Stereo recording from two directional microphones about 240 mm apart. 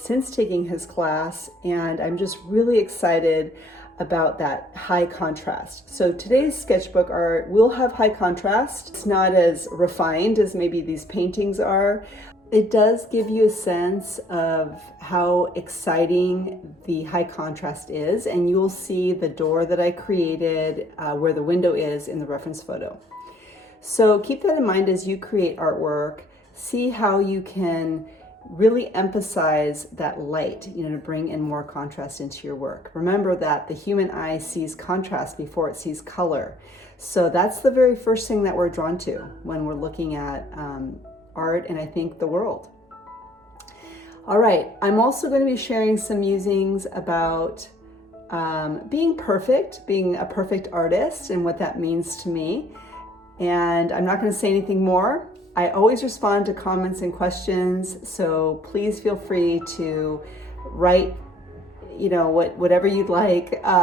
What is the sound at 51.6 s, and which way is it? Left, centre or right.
Speech, centre.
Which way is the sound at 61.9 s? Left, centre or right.
Centre.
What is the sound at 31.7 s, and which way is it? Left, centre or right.
Speech, centre.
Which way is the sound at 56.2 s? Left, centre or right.
Centre.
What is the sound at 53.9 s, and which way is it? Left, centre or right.
Speech, centre.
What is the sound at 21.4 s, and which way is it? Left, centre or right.
Speech, centre.